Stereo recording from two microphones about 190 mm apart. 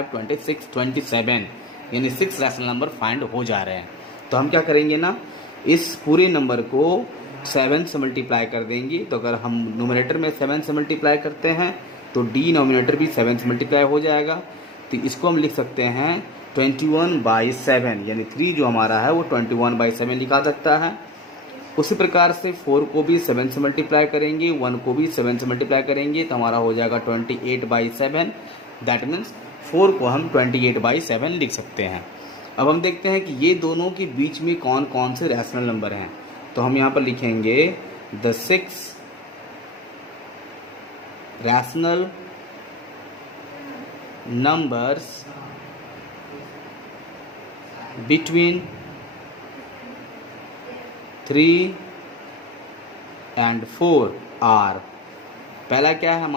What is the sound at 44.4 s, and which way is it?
Speech, 30° left (ahead or behind).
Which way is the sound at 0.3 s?
25° left (ahead or behind).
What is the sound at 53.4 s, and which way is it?
A man's voice, 25° left (ahead or behind).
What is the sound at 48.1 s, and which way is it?
Speech, 25° left (ahead or behind).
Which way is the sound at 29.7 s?
15° left (ahead or behind).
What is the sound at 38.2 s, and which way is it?
Speech, 30° left (ahead or behind).